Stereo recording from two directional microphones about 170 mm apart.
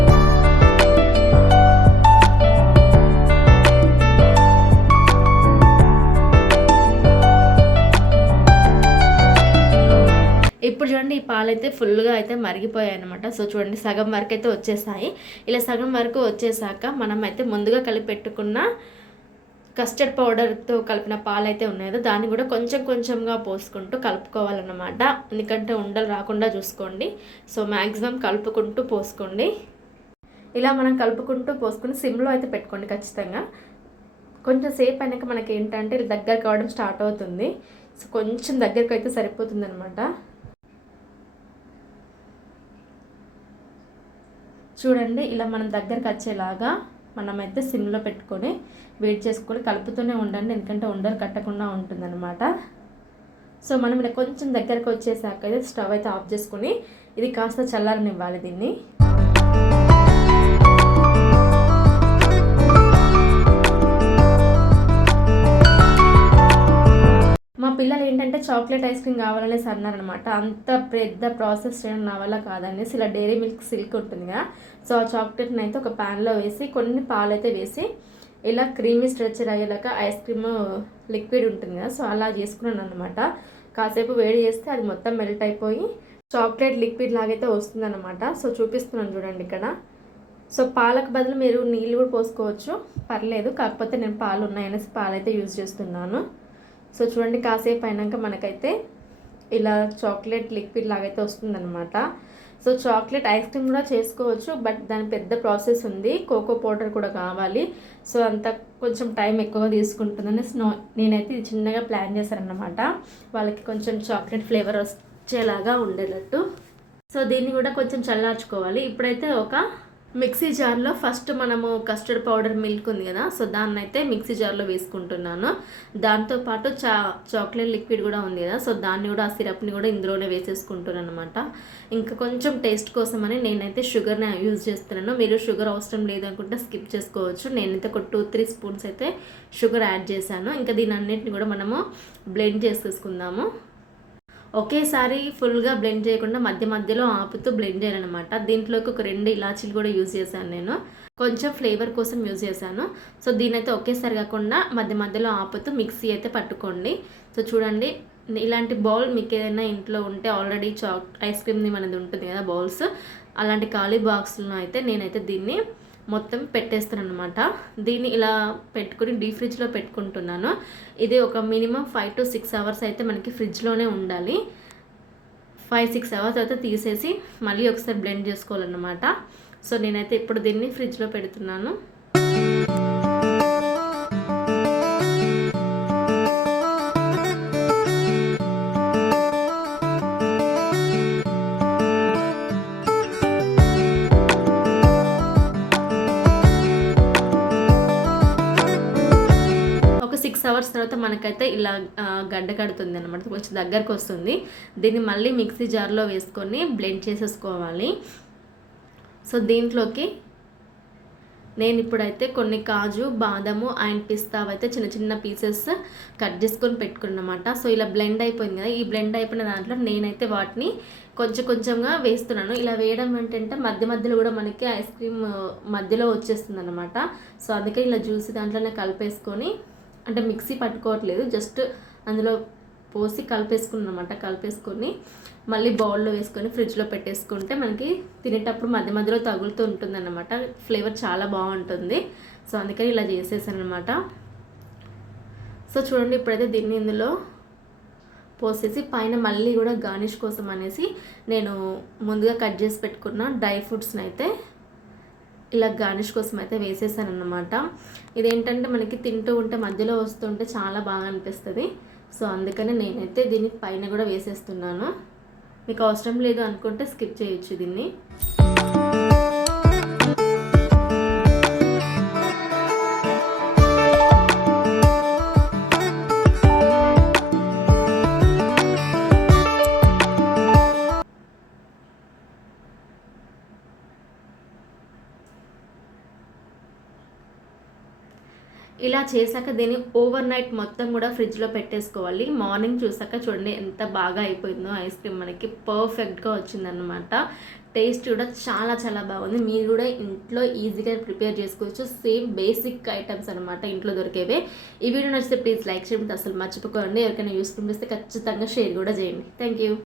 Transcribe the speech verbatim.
ఇప్పుడు చూడండి ఈ పాలు అయితే ఫుల్గా అయితే మరిగిపోయాయి అనమాట. సో చూడండి సగం వరకు అయితే వచ్చేసాయి. ఇలా సగం వరకు వచ్చేసాక మనం అయితే ముందుగా కలిపి పెట్టుకున్న కస్టర్డ్ పౌడర్తో కలిపిన పాలు అయితే ఉన్నాయో దాన్ని కూడా కొంచెం కొంచెంగా పోసుకుంటూ కలుపుకోవాలన్నమాట. ఎందుకంటే ఉండలు రాకుండా చూసుకోండి. సో మ్యాక్సిమం కలుపుకుంటూ పోసుకోండి. ఇలా మనం కలుపుకుంటూ పోసుకుని సిమ్లో అయితే పెట్టుకోండి ఖచ్చితంగా. కొంచెం సేపు అయినాక మనకి ఏంటంటే దగ్గర కావడం స్టార్ట్ అవుతుంది. సో కొంచెం దగ్గరకు అయితే సరిపోతుంది అనమాట. చూడండి ఇలా మనం దగ్గరకు వచ్చేలాగా మనమైతే సిమ్లో పెట్టుకొని వెయిట్ చేసుకొని కలుపుతూనే ఉండండి. ఎందుకంటే ఉండలు కట్టకుండా ఉంటుందన్నమాట. సో మనం ఇలా కొంచెం దగ్గరకు వచ్చేసాక అయితే స్టవ్ అయితే ఆఫ్ చేసుకుని ఇది కాస్త చల్లారనివ్వాలి దీన్ని. మా పిల్లలు ఏంటంటే చాక్లెట్ ఐస్ క్రీమ్ కావాలనేసి అన్నారనమాట. అంత పెద్ద ప్రాసెస్ చేయడం నా వల్ల కాదనేసి ఇలా డైరీ మిల్క్ సిల్క్ ఉంటుంది కదా, సో ఆ చాక్లెట్ని అయితే ఒక ప్యాన్లో వేసి కొన్ని పాలు అయితే వేసి ఇలా క్రీమీ స్ట్రెచర్ అయ్యేలాగా ఐస్ క్రీమ్ లిక్విడ్ ఉంటుంది కదా, సో అలా చేసుకున్నాను అనమాట. కాసేపు వేడి చేస్తే అది మొత్తం మెల్ట్ అయిపోయి చాక్లెట్ లిక్విడ్ లాగైతే వస్తుంది అనమాట. సో చూపిస్తున్నాను చూడండి ఇక్కడ. సో పాలకు బదులు మీరు నీళ్ళు కూడా పోసుకోవచ్చు, పర్లేదు. కాకపోతే నేను పాలు ఉన్నాయనేసి పాలు అయితే యూజ్ చేస్తున్నాను. సో చూడండి కాసేపు అయినాక మనకైతే ఇలా చాక్లెట్ లిక్విడ్ లాగైతే వస్తుందన్నమాట. సో చాక్లెట్ ఐస్ క్రీమ్ కూడా చేసుకోవచ్చు, బట్ దాని పెద్ద ప్రాసెస్ ఉంది. కోకో పౌడర్ కూడా కావాలి. సో అంత కొంచెం టైం ఎక్కువగా తీసుకుంటుందని స్నో నేనైతే ఇది చిన్నగా ప్లాన్ చేశానన్నమాట. వాళ్ళకి కొంచెం చాక్లెట్ ఫ్లేవర్ వచ్చేలాగా ఉండేటట్టు. సో దీన్ని కూడా కొంచెం చల్లార్చుకోవాలి. ఇప్పుడైతే ఒక మిక్సీ జార్లో ఫస్ట్ మనము కస్టర్డ్ పౌడర్ మిల్క్ ఉంది కదా, సో దాన్ని అయితే మిక్సీ జార్లో వేసుకుంటున్నాను. దాంతోపాటు చా చాక్లెట్ లిక్విడ్ కూడా ఉంది కదా, సో దాన్ని కూడా ఆ సిరప్ని కూడా ఇందులోనే వేసేసుకుంటున్నాను అనమాట. ఇంకా కొంచెం టేస్ట్ కోసమని నేనైతే షుగర్ని యూజ్ చేస్తున్నాను. మీరు షుగర్ అవసరం లేదు అనుకుంటే స్కిప్ చేసుకోవచ్చు. నేనైతే ఒక టూ త్రీ స్పూన్స్ అయితే షుగర్ యాడ్ చేశాను. ఇంకా దీని అన్నిటిని కూడా మనము బ్లెండ్ చేసేసుకుందాము. ఒకేసారి ఫుల్గా బ్లెండ్ చేయకుండా మధ్య మధ్యలో ఆపుతూ బ్లెండ్ చేయాలన్నమాట. దీంట్లోకి ఒక రెండు ఇలాచీలు కూడా యూజ్ చేశాను నేను, కొంచెం ఫ్లేవర్ కోసం యూజ్ చేశాను. సో దీనైతే ఒకేసారి కాకుండా మధ్య మధ్యలో ఆపుతూ మిక్సీ అయితే పట్టుకోండి. సో చూడండి ఇలాంటి బౌల్ మీకు ఏదైనా ఇంట్లో ఉంటే ఆల్రెడీ చాక్ ఐస్ క్రీమ్ది మనది ఉంటుంది కదా బౌల్స్, అలాంటి ఖాళీ బాక్స్లో అయితే నేనైతే దీన్ని మొత్తం పెట్టేస్తాను అనమాట. దీన్ని ఇలా పెట్టుకుని డీప్ ఫ్రిడ్జ్లో పెట్టుకుంటున్నాను. ఇది ఒక minimum five to six hours అయితే మనకి ఫ్రిడ్జ్లోనే ఉండాలి. ఫైవ్ సిక్స్ అవర్స్ అయితే తీసేసి మళ్ళీ ఒకసారి బ్లెండ్ చేసుకోవాలన్నమాట. సో నేనైతే ఇప్పుడు దీన్ని ఫ్రిడ్జ్లో పెడుతున్నాను. సిక్స్ అవర్స్ తర్వాత మనకైతే ఇలా గడ్డ కడుతుంది అనమాట, కొంచెం దగ్గరకు వస్తుంది. దీన్ని మళ్ళీ మిక్సీ జార్లో వేసుకొని బ్లెండ్ చేసేసుకోవాలి. సో దీంట్లోకి నేను ఇప్పుడైతే కొన్ని కాజు, బాదము అండ్ పిస్తా అయితే చిన్న చిన్న పీసెస్ కట్ చేసుకొని పెట్టుకున్నమాట. సో ఇలా బ్లెండ్ అయిపోయింది కదా, ఈ బ్లెండ్ అయిపోయిన దాంట్లో నేనైతే వాటిని కొంచెం కొంచెంగా వేస్తున్నాను. ఇలా వేయడం ఏంటంటే మధ్య మధ్యలో కూడా మనకి ఐస్ క్రీమ్ మధ్యలో వచ్చేస్తుంది అనమాట. సో అందుకే ఇలా జ్యూసీ దాంట్లోనే కలిపేసుకొని, అంటే మిక్సీ పట్టుకోవట్లేదు, జస్ట్ అందులో పోసి కలిపేసుకున్నాను అనమాట. కలిపేసుకొని మళ్ళీ బౌల్లో వేసుకొని ఫ్రిడ్జ్లో పెట్టేసుకుంటే మనకి తినేటప్పుడు మధ్య మధ్యలో తగులుతూ ఉంటుంది అన్నమాట. ఫ్లేవర్ చాలా బాగుంటుంది. సో అందుకని ఇలా చేసేసాను అనమాట. సో చూడండి, ఇప్పుడైతే దీన్ని ఇందులో పోసేసి పైన మళ్ళీ కూడా గార్నిష్ కోసం అనేసి నేను ముందుగా కట్ చేసి పెట్టుకున్న డ్రై ఫ్రూట్స్ని అయితే ఇలా గార్నిష్ కోసం అయితే వేసేసాను అన్నమాట. ఇదేంటంటే మనకి తింటూ ఉంటే మధ్యలో వస్తుంటే చాలా బాగా అనిపిస్తుంది. సో అందుకని నేనైతే దీన్ని పైన కూడా వేసేస్తున్నాను. మీకు అవసరం లేదు అనుకుంటే స్కిప్ చేయొచ్చు దీన్ని. ఇలా చేశాక దీన్ని ఓవర్ నైట్ మొత్తం కూడా ఫ్రిడ్జ్లో పెట్టేసుకోవాలి. మార్నింగ్ చూసాక చూడండి ఎంత బాగా అయిపోయిందో ఐస్ క్రీమ్, మనకి పర్ఫెక్ట్గా వచ్చిందనమాట. టేస్ట్ కూడా చాలా చాలా బాగుంది. మీరు కూడా ఇంట్లో ఈజీగా ప్రిపేర్ చేసుకోవచ్చు. సేమ్ బేసిక్ ఐటమ్స్ అనమాట, ఇంట్లో దొరికేవే. ఈ వీడియో నచ్చితే ప్లీజ్ లైక్ చేయడం అసలు మర్చిపోకండి. ఎవరికైనా యూస్ఫుల్ చేస్తే ఖచ్చితంగా షేర్ కూడా చేయండి. Thank you.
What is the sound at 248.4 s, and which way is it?
A woman's voice, 20° right (ahead or behind).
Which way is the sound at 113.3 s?
10° right (ahead or behind).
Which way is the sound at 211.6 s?
15° right (ahead or behind).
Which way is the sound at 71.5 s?
15° right (ahead or behind).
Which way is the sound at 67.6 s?
20° right (ahead or behind).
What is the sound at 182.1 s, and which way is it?
Music, centre (ahead or behind).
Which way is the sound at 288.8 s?
15° right (ahead or behind).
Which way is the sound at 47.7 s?
15° right (ahead or behind).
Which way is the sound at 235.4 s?
15° right (ahead or behind).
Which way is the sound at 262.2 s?
15° right (ahead or behind).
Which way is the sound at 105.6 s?
10° left (ahead or behind).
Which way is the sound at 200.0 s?
10° right (ahead or behind).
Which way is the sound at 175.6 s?
15° right (ahead or behind).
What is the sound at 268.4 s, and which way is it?
Music, centre (ahead or behind).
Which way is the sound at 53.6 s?
15° right (ahead or behind).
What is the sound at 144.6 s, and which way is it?
A woman's voice, 15° right (ahead or behind).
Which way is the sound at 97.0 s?
10° right (ahead or behind).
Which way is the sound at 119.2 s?
15° right (ahead or behind).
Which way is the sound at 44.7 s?
15° right (ahead or behind).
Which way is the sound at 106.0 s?
15° right (ahead or behind).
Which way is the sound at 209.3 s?
10° right (ahead or behind).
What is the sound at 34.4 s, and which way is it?
Speech, 10° right (ahead or behind).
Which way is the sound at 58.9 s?
Centre (ahead or behind).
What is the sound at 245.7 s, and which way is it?
A woman's voice, 15° right (ahead or behind).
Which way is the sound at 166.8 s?
15° right (ahead or behind).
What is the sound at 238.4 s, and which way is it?
A woman's voice, 15° right (ahead or behind).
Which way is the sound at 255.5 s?
20° right (ahead or behind).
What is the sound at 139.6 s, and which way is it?
A woman's voice, 20° right (ahead or behind).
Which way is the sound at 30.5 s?
10° right (ahead or behind).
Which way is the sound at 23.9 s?
10° right (ahead or behind).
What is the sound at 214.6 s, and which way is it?
A woman's voice, 15° right (ahead or behind).